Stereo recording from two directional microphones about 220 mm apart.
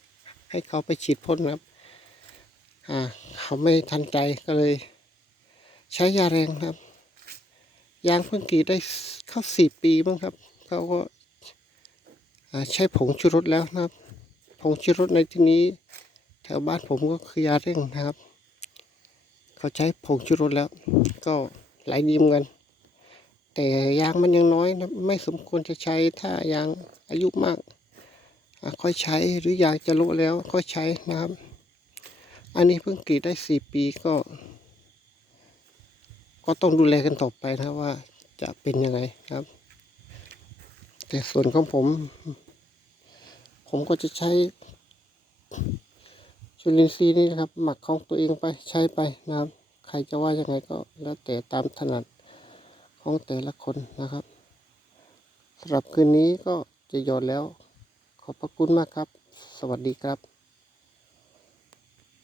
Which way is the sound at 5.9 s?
25° left (ahead or behind).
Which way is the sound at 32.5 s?
25° left (ahead or behind).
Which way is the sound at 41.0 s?
25° left (ahead or behind).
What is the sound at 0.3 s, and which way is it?
Speech, 30° left (ahead or behind).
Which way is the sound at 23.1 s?
25° left (ahead or behind).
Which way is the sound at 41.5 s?
25° left (ahead or behind).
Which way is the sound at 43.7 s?
30° left (ahead or behind).